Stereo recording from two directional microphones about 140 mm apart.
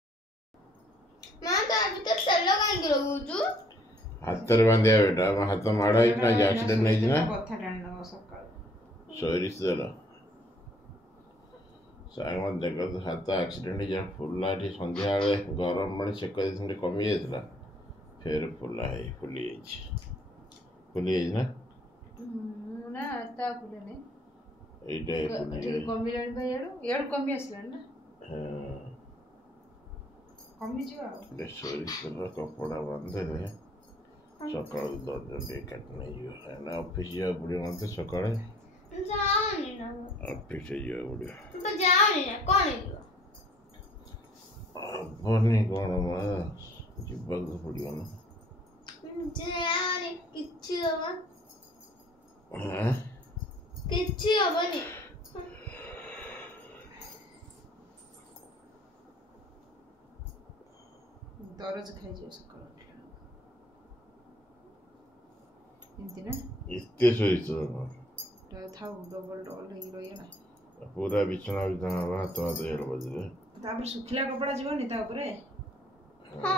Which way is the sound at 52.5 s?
15° left (ahead or behind).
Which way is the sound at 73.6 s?
50° right (ahead or behind).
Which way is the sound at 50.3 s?
30° left (ahead or behind).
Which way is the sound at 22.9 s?
10° left (ahead or behind).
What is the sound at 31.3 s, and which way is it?
Speech, 20° left (ahead or behind).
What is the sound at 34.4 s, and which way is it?
Speech, 25° left (ahead or behind).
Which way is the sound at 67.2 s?
10° left (ahead or behind).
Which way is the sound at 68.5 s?
30° right (ahead or behind).